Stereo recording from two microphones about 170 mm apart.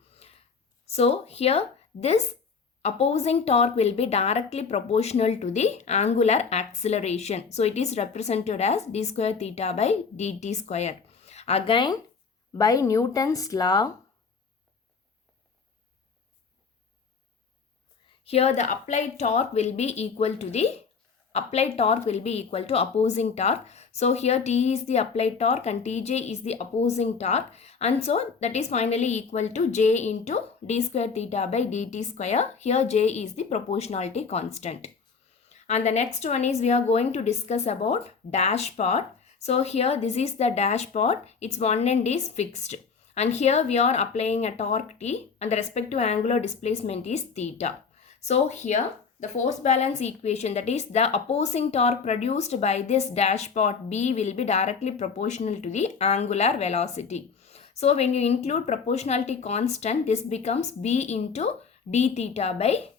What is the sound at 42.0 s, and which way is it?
Speech, 40° left (ahead or behind).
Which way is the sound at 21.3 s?
40° left (ahead or behind).